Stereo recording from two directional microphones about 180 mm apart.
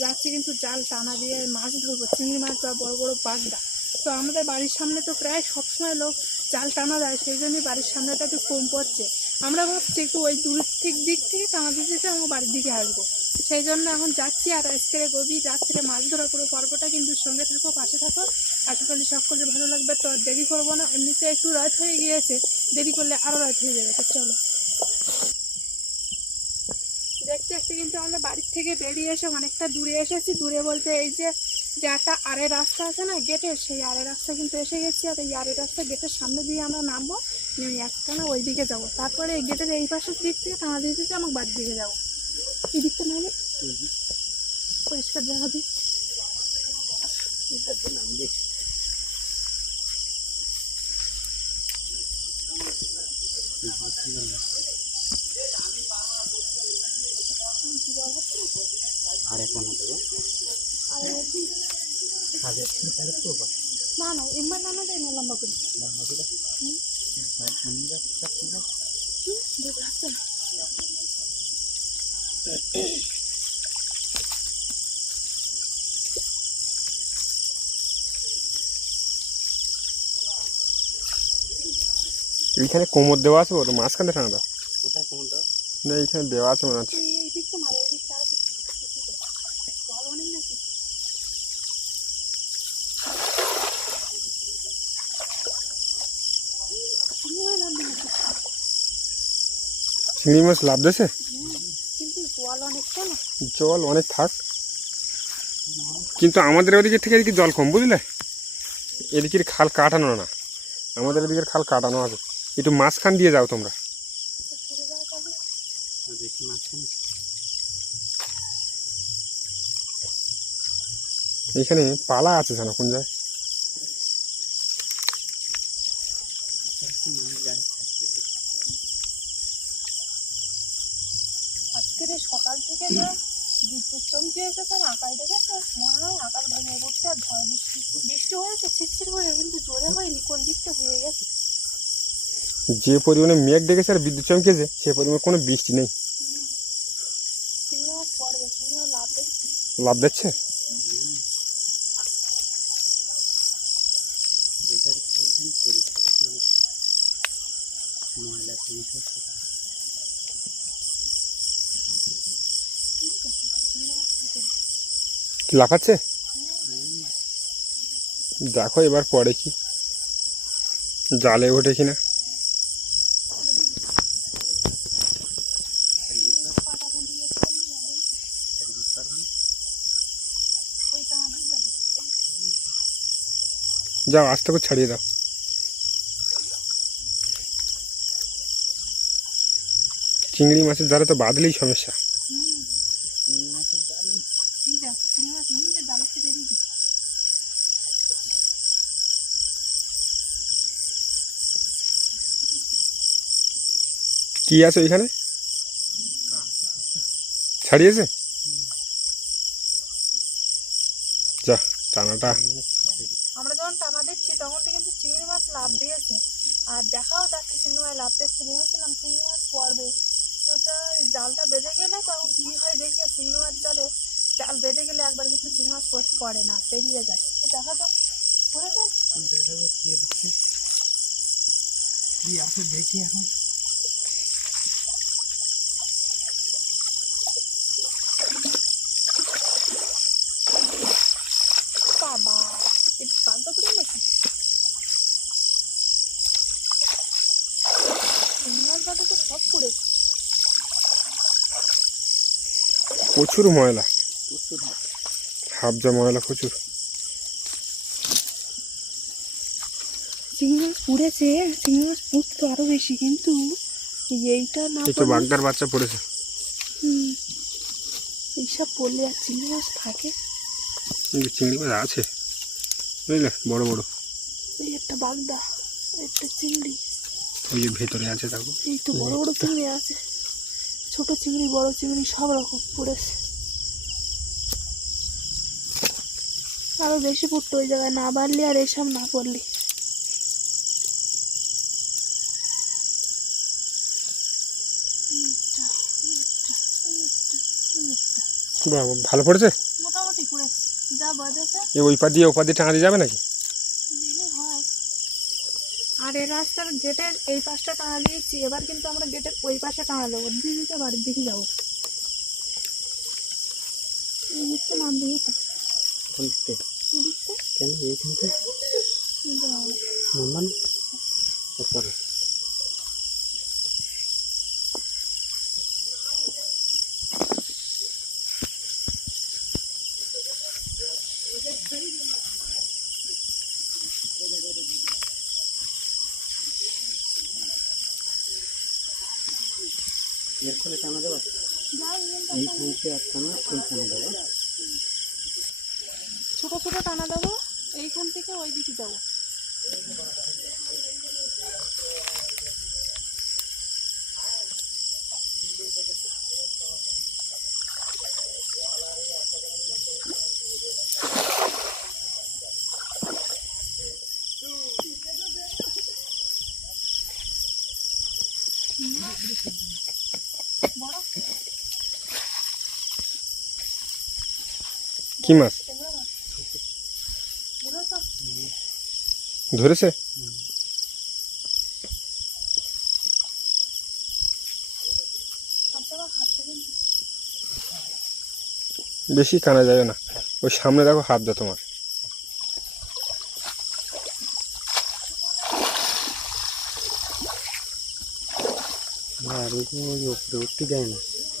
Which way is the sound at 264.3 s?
30° right (ahead or behind).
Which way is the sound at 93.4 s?
5° left (ahead or behind).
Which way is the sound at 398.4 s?
10° left (ahead or behind).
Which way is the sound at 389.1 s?
15° right (ahead or behind).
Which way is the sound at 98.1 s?
10° left (ahead or behind).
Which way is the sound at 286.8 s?
40° right (ahead or behind).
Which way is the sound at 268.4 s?
40° right (ahead or behind).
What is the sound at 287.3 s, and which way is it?
Cricket, 35° right (ahead or behind).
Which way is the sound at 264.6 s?
15° right (ahead or behind).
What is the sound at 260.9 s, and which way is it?
Cricket, 50° right (ahead or behind).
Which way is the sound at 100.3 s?
15° right (ahead or behind).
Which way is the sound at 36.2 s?
Centre (ahead or behind).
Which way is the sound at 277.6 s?
5° right (ahead or behind).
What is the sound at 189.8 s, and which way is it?
Speech, 5° right (ahead or behind).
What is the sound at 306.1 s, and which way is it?
Cricket, 10° left (ahead or behind).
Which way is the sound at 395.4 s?
5° left (ahead or behind).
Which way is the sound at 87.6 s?
30° left (ahead or behind).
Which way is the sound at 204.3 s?
10° right (ahead or behind).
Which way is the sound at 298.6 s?
5° right (ahead or behind).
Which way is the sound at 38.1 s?
5° left (ahead or behind).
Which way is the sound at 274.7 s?
45° right (ahead or behind).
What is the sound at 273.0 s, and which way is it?
Speech, centre (ahead or behind).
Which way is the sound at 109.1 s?
10° right (ahead or behind).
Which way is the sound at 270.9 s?
5° right (ahead or behind).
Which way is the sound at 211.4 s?
5° right (ahead or behind).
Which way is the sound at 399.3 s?
5° left (ahead or behind).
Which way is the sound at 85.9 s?
15° right (ahead or behind).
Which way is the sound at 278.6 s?
45° right (ahead or behind).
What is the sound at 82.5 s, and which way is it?
Cricket, 15° right (ahead or behind).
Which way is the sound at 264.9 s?
Centre (ahead or behind).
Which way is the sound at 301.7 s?
Centre (ahead or behind).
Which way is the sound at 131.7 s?
15° left (ahead or behind).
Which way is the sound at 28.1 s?
5° left (ahead or behind).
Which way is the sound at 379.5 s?
10° right (ahead or behind).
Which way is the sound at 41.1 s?
Centre (ahead or behind).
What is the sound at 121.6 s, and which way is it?
Cricket, 10° right (ahead or behind).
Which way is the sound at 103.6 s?
15° right (ahead or behind).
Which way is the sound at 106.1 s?
5° right (ahead or behind).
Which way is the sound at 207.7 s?
10° right (ahead or behind).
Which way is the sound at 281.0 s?
35° right (ahead or behind).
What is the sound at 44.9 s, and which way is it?
Cricket, centre (ahead or behind).